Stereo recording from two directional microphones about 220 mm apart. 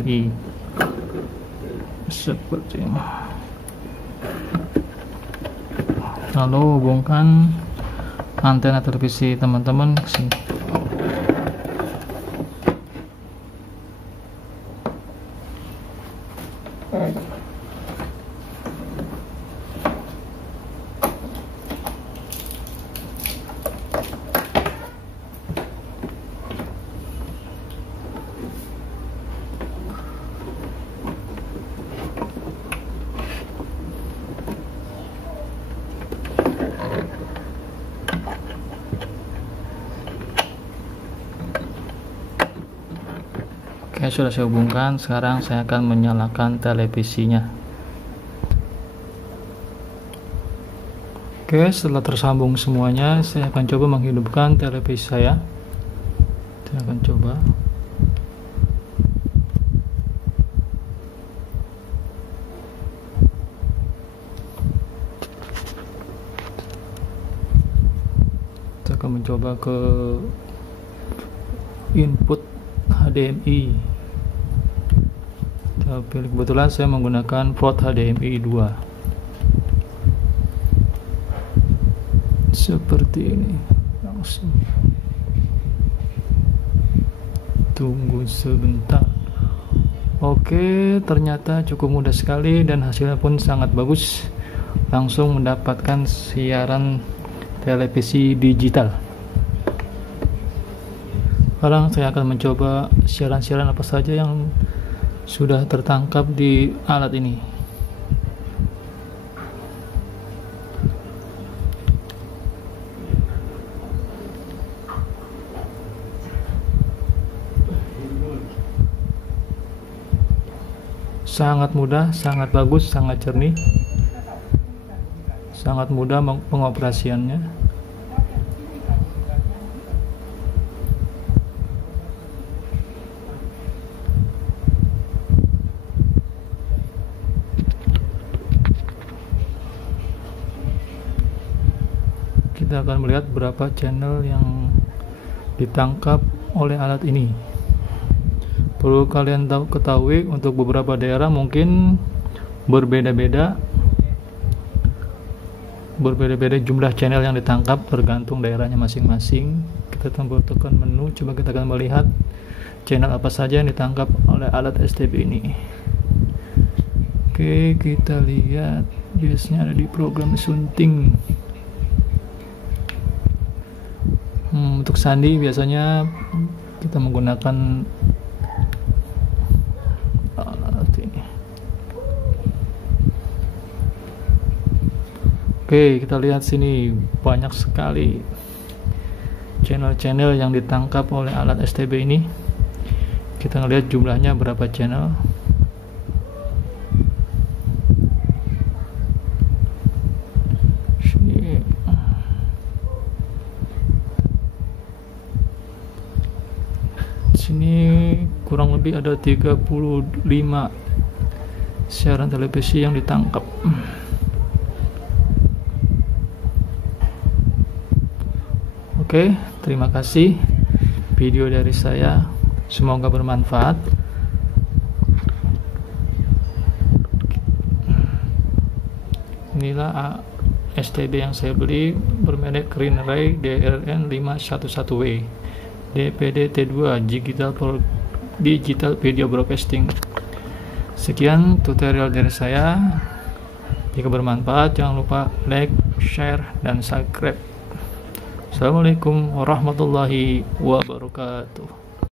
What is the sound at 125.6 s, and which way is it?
Speech, 10° left (ahead or behind).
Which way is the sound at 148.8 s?
20° left (ahead or behind).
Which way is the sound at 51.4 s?
Centre (ahead or behind).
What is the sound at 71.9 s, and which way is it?
Speech, 10° left (ahead or behind).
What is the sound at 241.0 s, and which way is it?
Speech, centre (ahead or behind).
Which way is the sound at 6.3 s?
10° left (ahead or behind).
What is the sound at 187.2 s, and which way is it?
Speech, 10° left (ahead or behind).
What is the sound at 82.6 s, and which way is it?
Speech, 15° left (ahead or behind).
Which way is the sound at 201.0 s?
Centre (ahead or behind).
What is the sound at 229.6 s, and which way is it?
Speech, centre (ahead or behind).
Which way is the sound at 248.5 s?
Centre (ahead or behind).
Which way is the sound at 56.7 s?
5° left (ahead or behind).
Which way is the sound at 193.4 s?
5° left (ahead or behind).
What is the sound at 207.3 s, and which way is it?
Speech, centre (ahead or behind).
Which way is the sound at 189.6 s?
5° left (ahead or behind).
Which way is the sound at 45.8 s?
Centre (ahead or behind).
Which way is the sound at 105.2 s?
20° left (ahead or behind).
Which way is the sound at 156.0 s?
Centre (ahead or behind).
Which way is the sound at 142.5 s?
10° left (ahead or behind).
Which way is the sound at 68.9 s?
15° left (ahead or behind).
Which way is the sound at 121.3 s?
5° left (ahead or behind).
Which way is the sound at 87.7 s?
10° left (ahead or behind).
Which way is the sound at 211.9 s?
Centre (ahead or behind).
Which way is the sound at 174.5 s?
15° left (ahead or behind).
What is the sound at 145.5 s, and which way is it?
Speech, 10° left (ahead or behind).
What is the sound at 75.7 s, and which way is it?
Speech, 10° left (ahead or behind).